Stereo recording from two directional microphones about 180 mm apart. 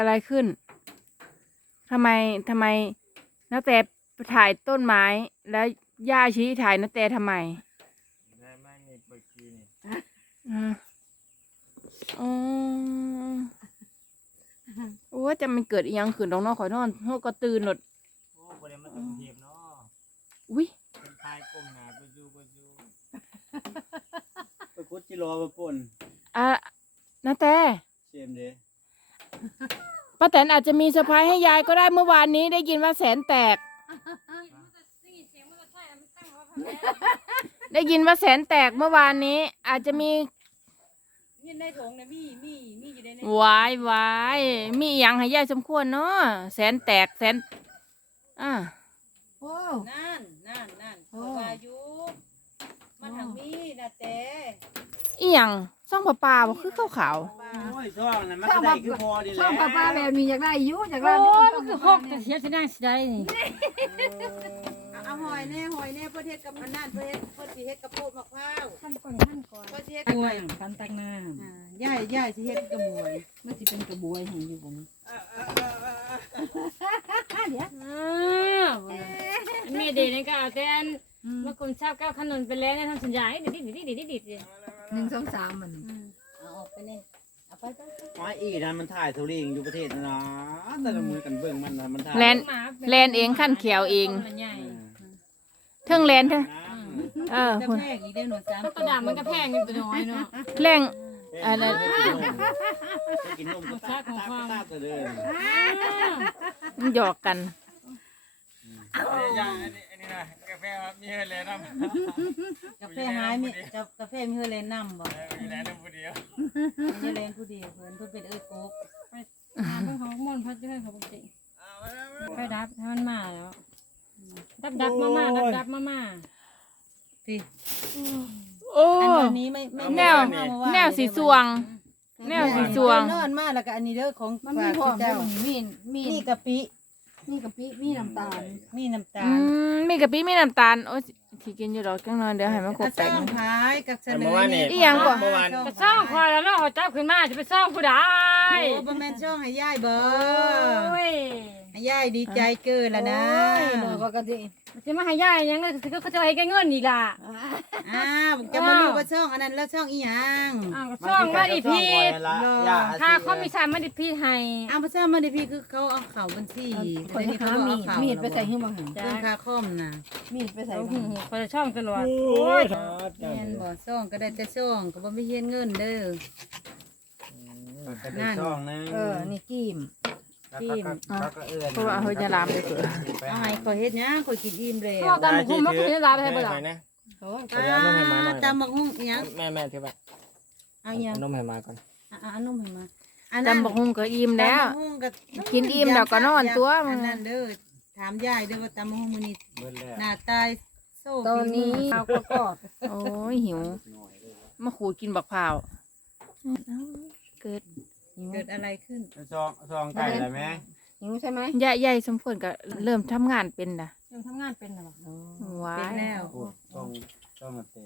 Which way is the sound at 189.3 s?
25° right (ahead or behind).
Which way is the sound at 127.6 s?
40° right (ahead or behind).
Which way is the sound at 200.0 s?
65° right (ahead or behind).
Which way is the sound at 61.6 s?
60° right (ahead or behind).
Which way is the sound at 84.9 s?
70° left (ahead or behind).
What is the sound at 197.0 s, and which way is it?
Speech, 65° right (ahead or behind).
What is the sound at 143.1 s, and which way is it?
Speech, 65° right (ahead or behind).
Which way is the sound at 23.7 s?
10° left (ahead or behind).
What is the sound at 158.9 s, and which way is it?
Speech, 70° right (ahead or behind).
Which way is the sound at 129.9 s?
Centre (ahead or behind).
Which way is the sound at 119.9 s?
45° left (ahead or behind).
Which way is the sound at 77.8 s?
10° left (ahead or behind).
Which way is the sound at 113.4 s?
Centre (ahead or behind).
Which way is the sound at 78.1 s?
25° left (ahead or behind).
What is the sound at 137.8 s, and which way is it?
Speech, 15° left (ahead or behind).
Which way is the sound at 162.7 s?
Centre (ahead or behind).